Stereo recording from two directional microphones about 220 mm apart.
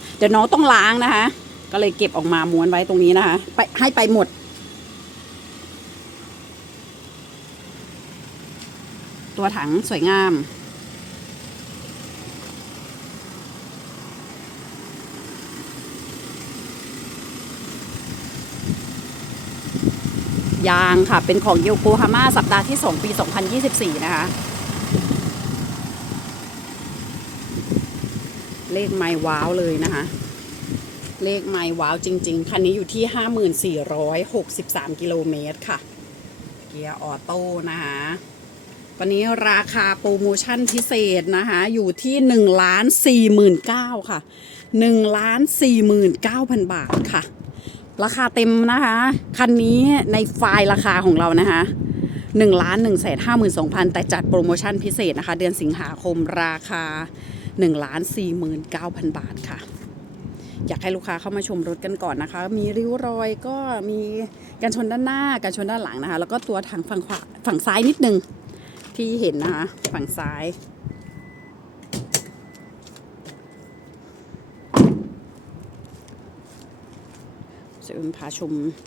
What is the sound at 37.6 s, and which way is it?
Speech, 40° left (ahead or behind).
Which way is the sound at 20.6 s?
5° left (ahead or behind).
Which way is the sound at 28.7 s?
10° left (ahead or behind).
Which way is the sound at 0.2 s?
Centre (ahead or behind).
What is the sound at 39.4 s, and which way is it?
Speech, 40° left (ahead or behind).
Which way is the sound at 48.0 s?
15° left (ahead or behind).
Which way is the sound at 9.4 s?
5° right (ahead or behind).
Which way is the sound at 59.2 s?
Centre (ahead or behind).